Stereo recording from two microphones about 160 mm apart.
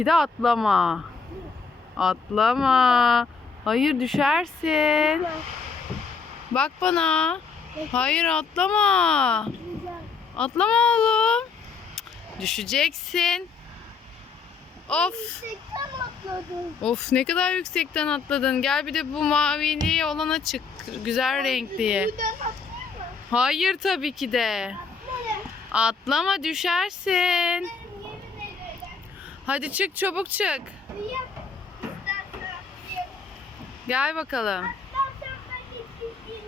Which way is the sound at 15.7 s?
25° right (ahead or behind).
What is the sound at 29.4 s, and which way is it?
Speech, 10° right (ahead or behind).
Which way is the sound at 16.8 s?
5° left (ahead or behind).